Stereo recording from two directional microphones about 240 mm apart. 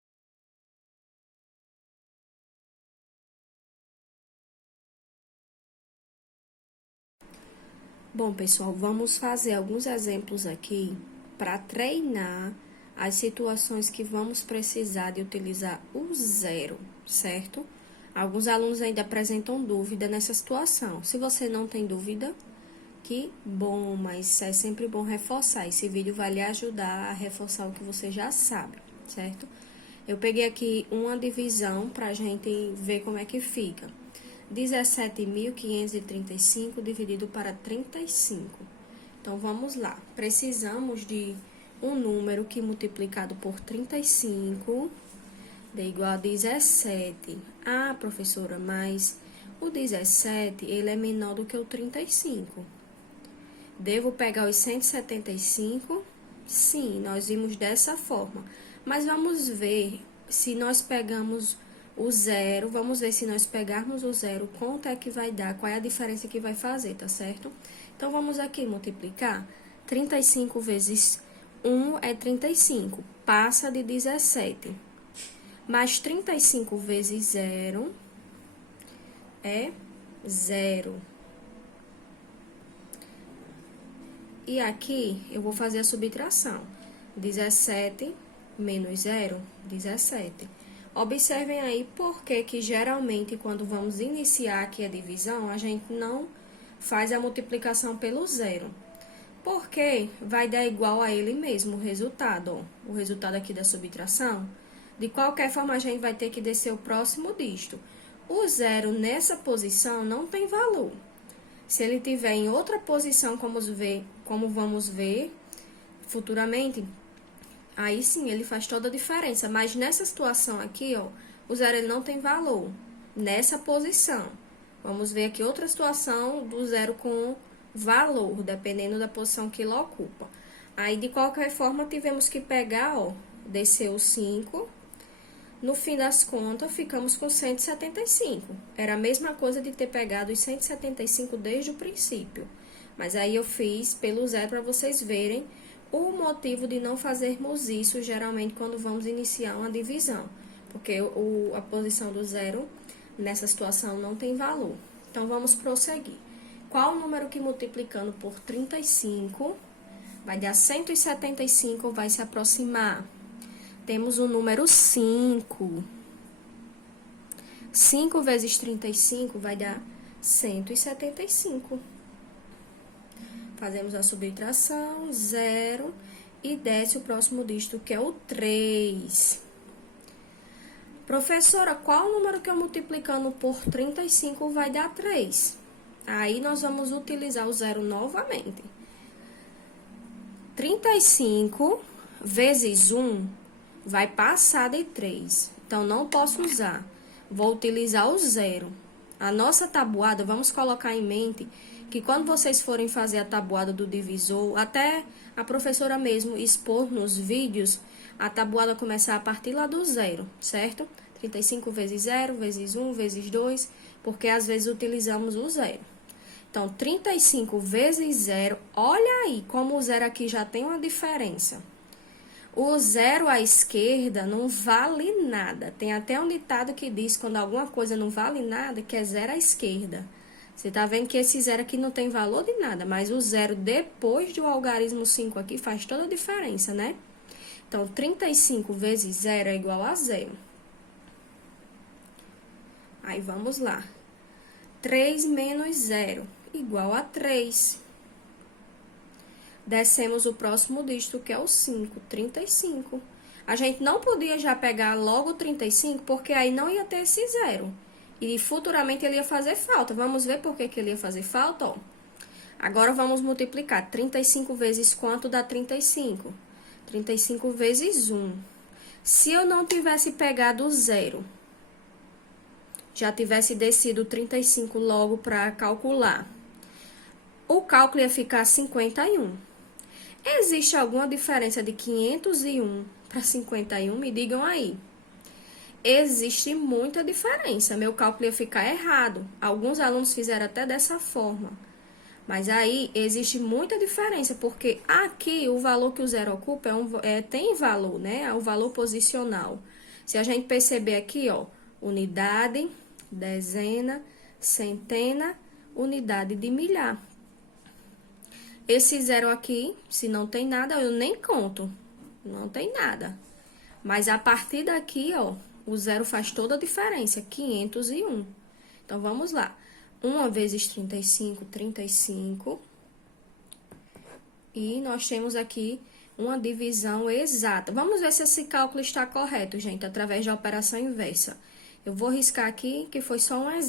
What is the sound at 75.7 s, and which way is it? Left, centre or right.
A woman's voice, left.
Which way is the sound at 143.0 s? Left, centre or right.
Left.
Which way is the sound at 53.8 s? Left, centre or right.
Left.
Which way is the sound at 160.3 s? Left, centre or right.
Left.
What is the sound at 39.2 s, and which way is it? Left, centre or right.
A woman's voice, left.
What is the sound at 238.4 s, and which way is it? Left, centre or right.
A woman's voice, left.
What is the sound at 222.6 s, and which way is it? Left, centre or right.
A woman's voice, left.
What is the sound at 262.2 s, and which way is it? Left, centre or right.
A woman's voice, left.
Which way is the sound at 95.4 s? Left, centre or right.
Left.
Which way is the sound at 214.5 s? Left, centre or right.
Left.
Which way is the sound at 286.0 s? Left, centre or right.
Left.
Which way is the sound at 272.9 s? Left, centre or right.
Left.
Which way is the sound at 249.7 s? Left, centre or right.
Left.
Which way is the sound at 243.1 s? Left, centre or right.
Left.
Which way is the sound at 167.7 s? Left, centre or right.
Left.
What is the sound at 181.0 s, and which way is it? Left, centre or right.
A woman's voice, left.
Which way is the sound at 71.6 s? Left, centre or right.
Left.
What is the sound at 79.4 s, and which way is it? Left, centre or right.
A woman's voice, left.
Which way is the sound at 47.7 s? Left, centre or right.
Left.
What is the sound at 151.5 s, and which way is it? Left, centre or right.
A woman's voice, left.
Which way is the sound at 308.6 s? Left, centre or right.
Left.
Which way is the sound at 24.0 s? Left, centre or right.
Left.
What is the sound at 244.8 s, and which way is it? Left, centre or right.
A woman's voice, left.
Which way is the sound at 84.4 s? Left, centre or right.
Left.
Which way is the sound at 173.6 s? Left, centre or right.
Left.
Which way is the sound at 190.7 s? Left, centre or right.
Left.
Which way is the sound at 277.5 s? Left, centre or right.
Left.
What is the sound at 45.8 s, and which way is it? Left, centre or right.
A woman's voice, left.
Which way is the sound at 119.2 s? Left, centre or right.
Left.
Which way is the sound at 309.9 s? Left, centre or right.
Left.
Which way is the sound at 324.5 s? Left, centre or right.
Left.